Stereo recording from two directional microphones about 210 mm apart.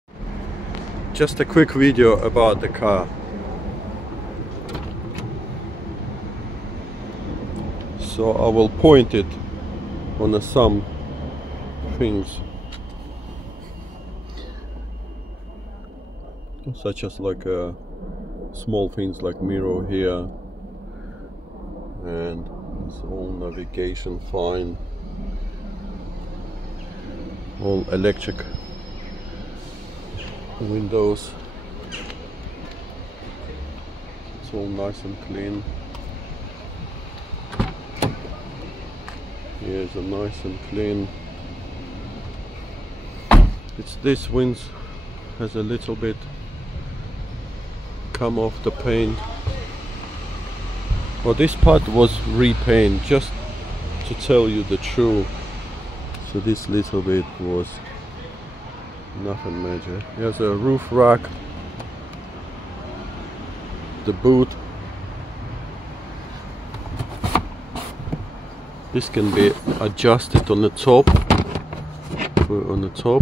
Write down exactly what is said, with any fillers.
Just a quick video about the car. So I will point it on some things, such as like uh, small things like mirror here, and it's all navigation fine, all electric windows, it's all nice and clean. Here's a nice and clean. It's this wind has a little bit come off the paint. Well, this part was repainted, just to tell you the truth. So this little bit was nothing major. Here's a roof rack, the boot. This can be adjusted on the top, put it on the top.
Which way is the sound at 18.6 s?
10° right (ahead or behind).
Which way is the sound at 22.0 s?
10° right (ahead or behind).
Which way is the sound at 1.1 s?
Centre (ahead or behind).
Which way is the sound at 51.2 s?
5° right (ahead or behind).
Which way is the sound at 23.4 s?
15° right (ahead or behind).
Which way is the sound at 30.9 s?
25° right (ahead or behind).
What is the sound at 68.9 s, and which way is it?
Speech, 5° right (ahead or behind).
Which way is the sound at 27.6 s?
10° right (ahead or behind).